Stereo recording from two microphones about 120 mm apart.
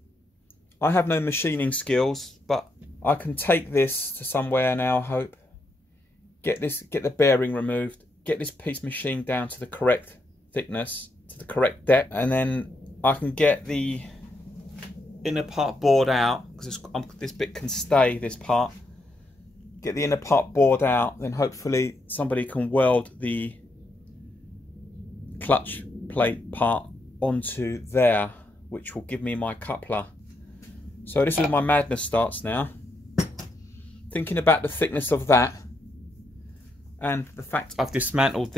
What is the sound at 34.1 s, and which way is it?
Speech, 15° left (ahead or behind).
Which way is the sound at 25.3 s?
15° left (ahead or behind).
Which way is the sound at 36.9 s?
20° left (ahead or behind).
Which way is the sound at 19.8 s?
25° left (ahead or behind).